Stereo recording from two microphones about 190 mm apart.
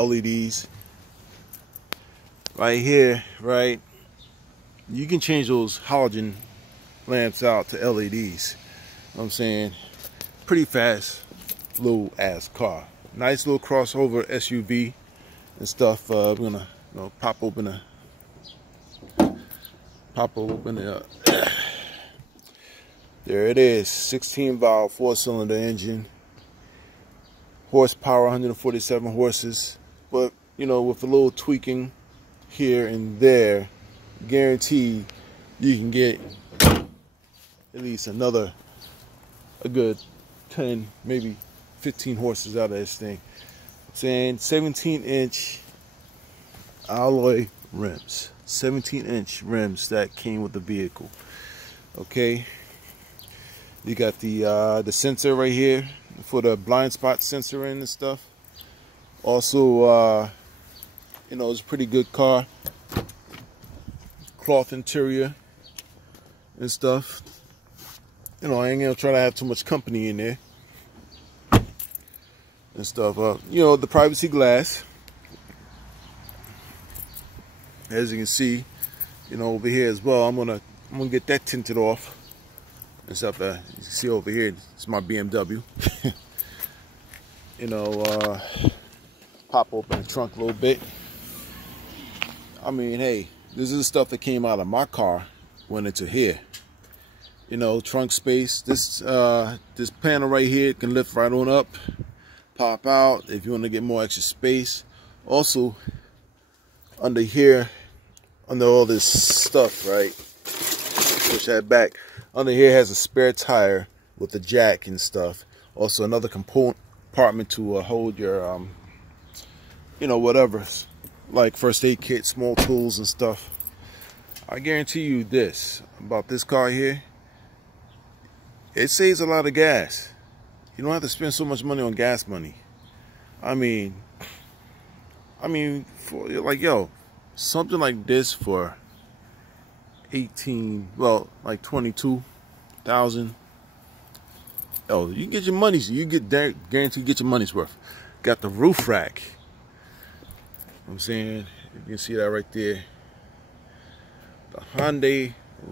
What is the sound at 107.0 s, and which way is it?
Speech, 15° right (ahead or behind).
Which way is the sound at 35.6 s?
30° right (ahead or behind).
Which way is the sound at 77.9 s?
15° right (ahead or behind).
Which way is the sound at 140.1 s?
15° right (ahead or behind).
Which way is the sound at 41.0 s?
30° right (ahead or behind).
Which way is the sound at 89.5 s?
15° left (ahead or behind).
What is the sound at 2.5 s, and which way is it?
Speech, 10° right (ahead or behind).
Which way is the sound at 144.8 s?
30° right (ahead or behind).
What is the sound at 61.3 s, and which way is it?
Speech, 25° right (ahead or behind).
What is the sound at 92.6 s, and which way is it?
Speech, 20° right (ahead or behind).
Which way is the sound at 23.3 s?
10° right (ahead or behind).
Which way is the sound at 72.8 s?
20° right (ahead or behind).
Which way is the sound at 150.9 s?
10° right (ahead or behind).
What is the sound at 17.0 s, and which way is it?
Speech, 15° right (ahead or behind).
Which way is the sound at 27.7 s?
15° right (ahead or behind).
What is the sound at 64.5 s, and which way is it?
Speech, 15° right (ahead or behind).